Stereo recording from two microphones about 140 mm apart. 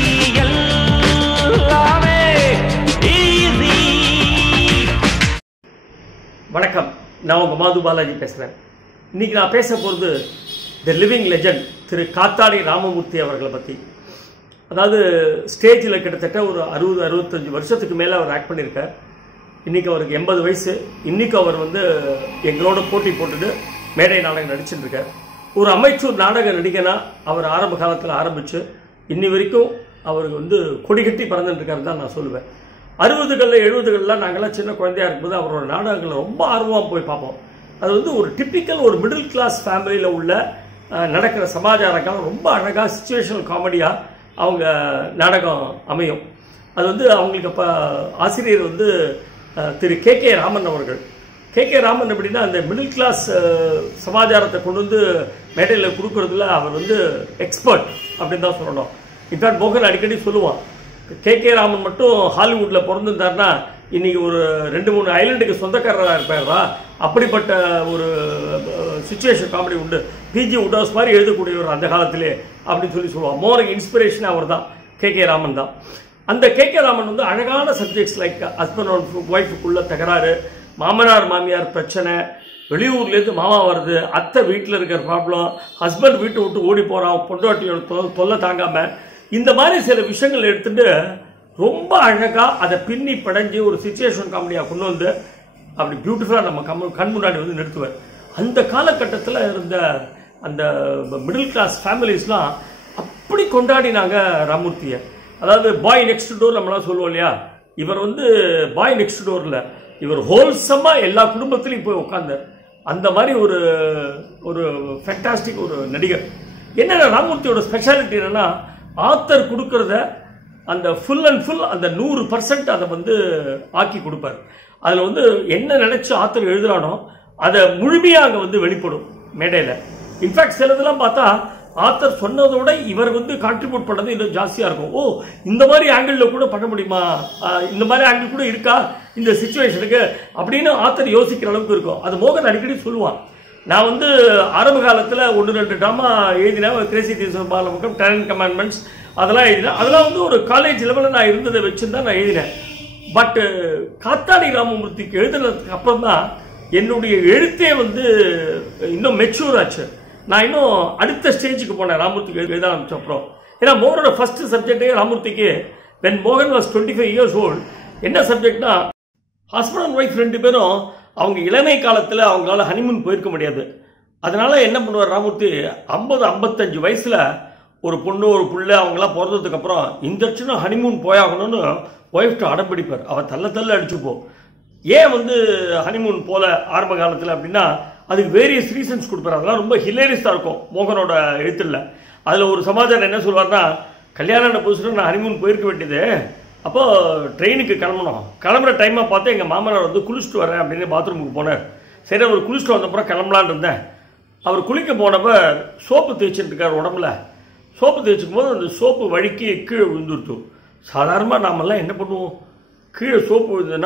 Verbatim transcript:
வணக்கம், நான் உங்க மாது பாலாஜி பேசுறேன். இன்னைக்கு நான் பேச போகிறது தி லிவிங் லெஜண்ட் திரு காத்தாடி ராமமூர்த்தி அவர்களை பற்றி. அதாவது ஸ்டேஜில் கிட்டத்தட்ட ஒரு அறுபது அறுபத்தஞ்சு வருஷத்துக்கு மேலே அவர் ஆக்ட் பண்ணியிருக்கார். இன்றைக்கி அவருக்கு எண்பது வயசு. இன்றைக்கி அவர் வந்து எங்களோட போட்டி போட்டுட்டு மேடை நாடகம் நடிச்சுட்டு இருக்கார். ஒரு அமைச்சூர் நாடக நடிகனா அவர் ஆரம்ப காலத்தில் ஆரம்பித்து இன்னி வரைக்கும் அவருக்கு வந்து கொடிகட்டி பறந்துட்டுருக்காரு தான் நான் சொல்லுவேன். அறுபதுகளில் எழுபதுகளில் நாங்கள்லாம் சின்ன குழந்தையாக இருக்கும்போது அவரோட நாடகங்களை ரொம்ப ஆர்வமாக போய் பார்ப்போம். அது வந்து ஒரு டிப்பிக்கல் ஒரு மிடில் கிளாஸ் ஃபேமிலியில் உள்ள நடக்கிற சமாச்சாரங்கள் ரொம்ப அழகாக சிச்சுவேஷனல் காமெடியாக அவங்க நாடகம் அமையும். அது வந்து அவங்களுக்கு அப்போ ஆசிரியர் வந்து திரு கே கே ராமன் அவர்கள். கே கே ராமன் எப்படின்னா அந்த மிடில் கிளாஸ் சமாச்சாரத்தை கொண்டு வந்து மேடையில் கொடுக்கறதுல அவர் வந்து எக்ஸ்பர்ட் அப்படின்னு தான் சொல்லணும். இன்ஃபேக்ட் மோகன் அடிக்கடி சொல்லுவான், கே கே ராமன் மட்டும் ஹாலிவுட்டில் பிறந்திருந்தாருன்னா இன்றைக்கி ஒரு ரெண்டு மூணு ஐலண்டுக்கு சொந்தக்காரராக இருப்பாரா, அப்படிப்பட்ட ஒரு சிச்சுவேஷன் காமெடி உண்டு. பிஜி உட்டாஸ் மாதிரி எழுதக்கூடியவர் அந்த காலத்திலே அப்படின்னு சொல்லி சொல்லுவாள். மோருக்கு இன்ஸ்பிரேஷன் அவர் தான், கே கே ராமன் தான். அந்த கே கே ராமன் வந்து அழகான சப்ஜெக்ட்ஸ் லைக் ஹஸ்பண்ட் அண்ட் ஒய்ஃபுக்குள்ள தகராறு, மாமனார் மாமியார் பிரச்சனை, வெளியூர்லேருந்து மாமா வருது, அத்தை வீட்டில் இருக்கிற ப்ராப்ளம், ஹஸ்பண்ட் வீட்டை விட்டு ஓடி போகிறான், பொண்டாட்டியோட தொல்லை தாங்காமல், இந்த மாதிரி சில விஷயங்கள் எடுத்துட்டு ரொம்ப அழகாக அதை பின்னி படைஞ்சு ஒரு சிச்சுவேஷன் காமெடியாக கொண்டு வந்து அப்படி பியூட்டிஃபுல்லாக நம்ம கம் கண் முன்னாடி வந்து நிறுத்துவார். அந்த காலகட்டத்தில் இருந்த அந்த மிடில் கிளாஸ் ஃபேமிலிஸ்லாம் அப்படி கொண்டாடினாங்க ராமூர்த்தியை. அதாவது பாய் நெக்ஸ்ட் டோர் நம்மளாம் சொல்லுவோம் இல்லையா, இவர் வந்து பாய் நெக்ஸ்ட் டோரில் இவர் ஹோல்சமாக எல்லா குடும்பத்திலையும் போய் உட்காந்தார். அந்த மாதிரி ஒரு ஒரு ஃபேண்டாஸ்டிக் ஒரு நடிகர். என்னென்ன ராமூர்த்தியோட ஸ்பெஷாலிட்டி என்னென்னா, ஆத்தர் கொடுக்கறத அந்த ஃபுல் அண்ட் ஃபுல் அந்த நூறு பர்சன்ட் அதை வந்து ஆக்கி கொடுப்பார். அதில் வந்து என்ன நினச்சி ஆத்தர் எழுதுறானோ அதை முழுமையாக அங்கே வந்து வெளிப்படும் மேடையில். இன்ஃபேக்ட் சிலதெல்லாம் பார்த்தா ஆத்தர் சொன்னதோட இவர் வந்து கான்ட்ரிபியூட் பண்ணது இன்னும் ஜாஸ்தியாக இருக்கும். ஓ, இந்த மாதிரி ஆங்கிளில் கூட பண்ண முடியுமா, இந்த மாதிரி ஆங்கிள் கூட இருக்கா இந்த சிச்சுவேஷனுக்கு அப்படின்னு ஆத்தர் யோசிக்கிற அளவுக்கு இருக்கும். அது மோகன் அடிக்கடி சொல்லுவான். நான் வந்து ஆரம்ப காலத்தில் ஒன்று ரெண்டு ட்ராமா எழுதினேன், கிரேசி தீசம் பாலமுகம், டென் கமாண்ட்மெண்ட்ஸ் அதெல்லாம் எழுதினேன். அதெல்லாம் வந்து ஒரு காலேஜ் லெவலில் நான் இருந்ததை வச்சுருந்தான் நான் எழுதினேன். பட்டு காத்தாடி ராமமூர்த்திக்கு எழுதுனதுக்கு அப்புறம் தான் என்னுடைய எழுத்தே வந்து இன்னும் மெச்சூர் ஆச்சு. நான் இன்னும் அடுத்த ஸ்டேஜுக்கு போனேன் ராமமூர்த்திக்கு எழுத ஆரம்பிச்ச அப்புறம். ஏன்னா மோகனோட ஃபர்ஸ்ட் சப்ஜெக்டே ராமமூர்த்திக்கு வென் மோகன் was twenty five years old. என்ன சப்ஜெக்ட்னா, ஹஸ்பண்ட் அண்ட் ஒய்ஃப் ரெண்டு பேரும் அவங்க இளமை காலத்தில் அவங்களால ஹனிமூன் போயிருக்க முடியாது. அதனால என்ன பண்ணுவார் ராமமூர்த்தி, ஐம்பது ஐம்பத்தஞ்சு வயசுல ஒரு பொண்ணு ஒரு பிள்ளை அவங்களாம் பிறந்ததுக்கு அப்புறம் இந்த வருஷம் ஹனிமூன் போயாகணும்னு ஒய்ஃப்ட்டு அடம்பிடிப்பார். அவள் தள்ள தள்ள அடிச்சுப்போம். ஏன் வந்து ஹனிமூன் போல ஆரம்ப காலத்தில் அப்படின்னா அதுக்கு வேரியஸ் ரீசன்ஸ் கொடுப்பார். அதெல்லாம் ரொம்ப ஹிலேரியஸாக இருக்கும் மோகனோட எழுத்துல. அதில் ஒரு சமாச்சாரம் என்ன சொல்வார்னா, கல்யாணம் புதுசுல நான் ஹனிமூன் போயிருக்க வேண்டியது, அப்போது ட்ரெயினுக்கு கிளம்பணும், கிளம்புற டைமாக பார்த்து எங்கள் மாமனார் வந்து குளிச்சுட்டு வரேன் அப்படின்னு பாத்ரூமுக்கு போனார். சரி, அவர் குளிச்சுட்டு வந்தப்பறம் கிளம்பலான்னு இருந்தேன். அவர் குளிக்க போனப்போ சோப்பு தேய்ச்சிட்டு இருக்கார் உடம்புல. சோப்பு தேய்ச்சிக்கும் போது அந்த சோப்பு வழுக்கி கீழே விழுந்துருத்து. சாதாரணமாக நாமெல்லாம் என்ன பண்ணுவோம், கீழே சோப்பு விழுந்ததுன்னா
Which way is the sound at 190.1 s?
10° right (ahead or behind).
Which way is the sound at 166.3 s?
15° right (ahead or behind).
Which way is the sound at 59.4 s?
15° right (ahead or behind).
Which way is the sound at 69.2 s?
15° right (ahead or behind).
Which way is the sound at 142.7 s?
15° right (ahead or behind).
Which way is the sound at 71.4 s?
20° right (ahead or behind).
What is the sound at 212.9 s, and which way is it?
A man's voice, 10° right (ahead or behind).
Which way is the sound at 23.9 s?
20° right (ahead or behind).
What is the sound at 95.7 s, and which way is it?
A man's voice, 15° right (ahead or behind).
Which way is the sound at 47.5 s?
20° right (ahead or behind).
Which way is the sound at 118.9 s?
15° right (ahead or behind).